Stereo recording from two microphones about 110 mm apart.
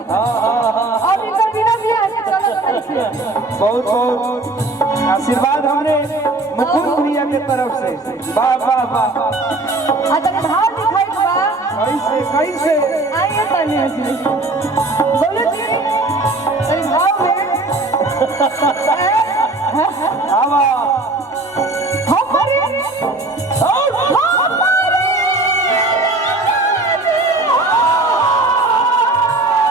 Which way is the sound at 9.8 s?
30° left (ahead or behind).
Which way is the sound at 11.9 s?
30° left (ahead or behind).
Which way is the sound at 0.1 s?
25° left (ahead or behind).